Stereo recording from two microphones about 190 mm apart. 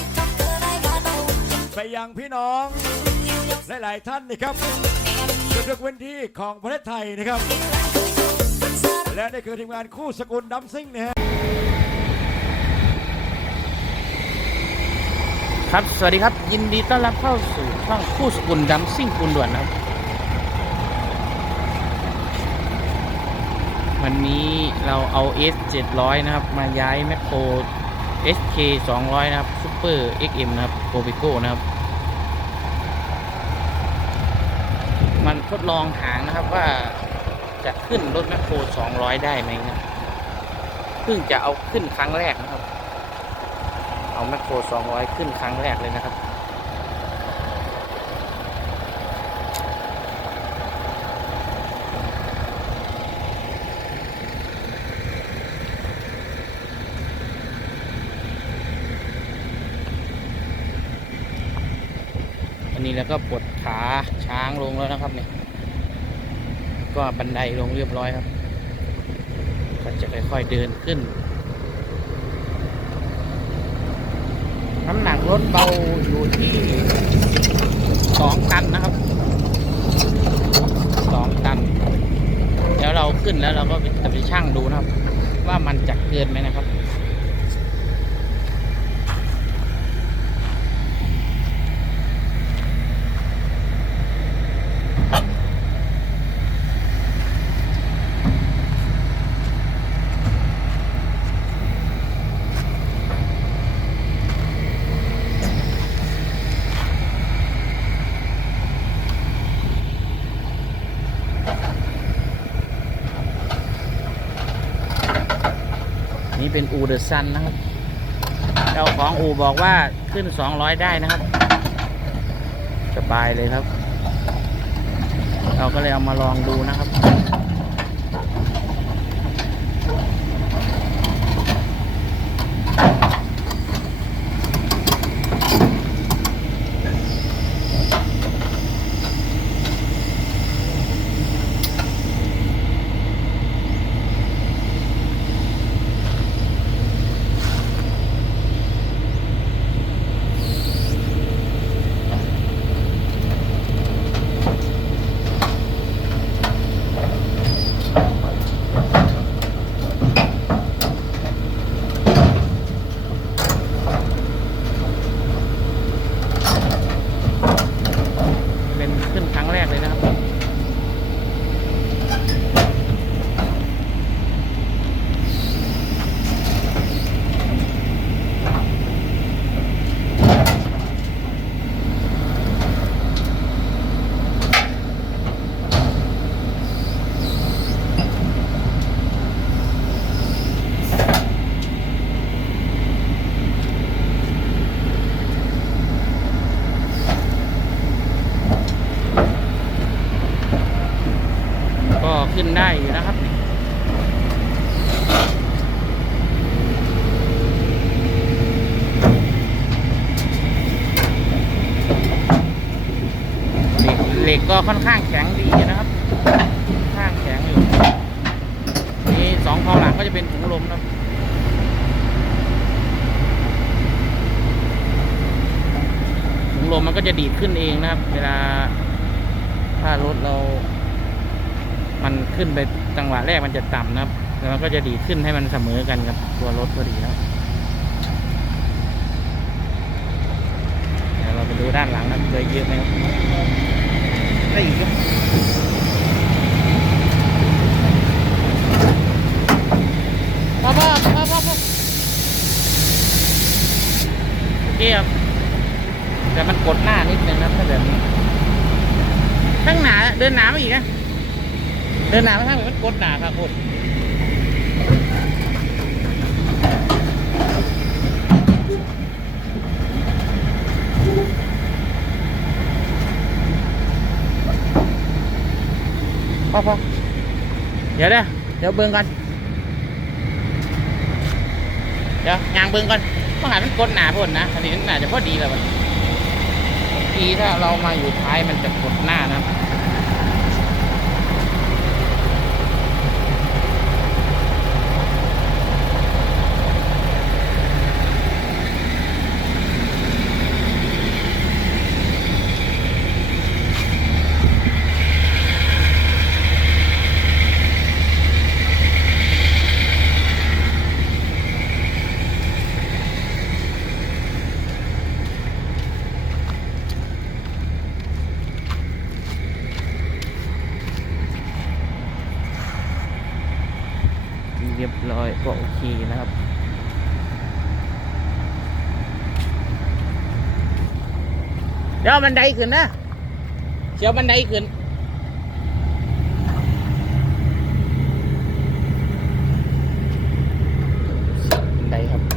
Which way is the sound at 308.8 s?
5° right (ahead or behind).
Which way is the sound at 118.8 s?
10° right (ahead or behind).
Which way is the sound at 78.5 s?
10° right (ahead or behind).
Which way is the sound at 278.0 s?
10° right (ahead or behind).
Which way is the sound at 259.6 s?
10° right (ahead or behind).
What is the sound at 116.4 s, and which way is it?
Speech, 15° right (ahead or behind).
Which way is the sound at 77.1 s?
40° right (ahead or behind).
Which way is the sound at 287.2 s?
5° left (ahead or behind).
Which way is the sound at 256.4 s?
5° right (ahead or behind).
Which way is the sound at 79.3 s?
40° right (ahead or behind).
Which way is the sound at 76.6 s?
50° right (ahead or behind).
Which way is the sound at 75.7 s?
60° right (ahead or behind).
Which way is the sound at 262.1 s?
15° right (ahead or behind).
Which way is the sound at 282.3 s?
5° right (ahead or behind).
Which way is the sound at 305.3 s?
10° right (ahead or behind).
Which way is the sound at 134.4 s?
20° left (ahead or behind).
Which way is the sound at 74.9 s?
20° right (ahead or behind).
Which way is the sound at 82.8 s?
5° left (ahead or behind).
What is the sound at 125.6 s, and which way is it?
Speech, 10° right (ahead or behind).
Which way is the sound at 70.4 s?
5° right (ahead or behind).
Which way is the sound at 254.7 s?
5° right (ahead or behind).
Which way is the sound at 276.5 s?
15° right (ahead or behind).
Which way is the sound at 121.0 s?
Centre (ahead or behind).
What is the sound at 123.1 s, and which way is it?
Speech, 15° right (ahead or behind).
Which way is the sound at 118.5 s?
5° left (ahead or behind).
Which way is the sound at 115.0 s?
5° left (ahead or behind).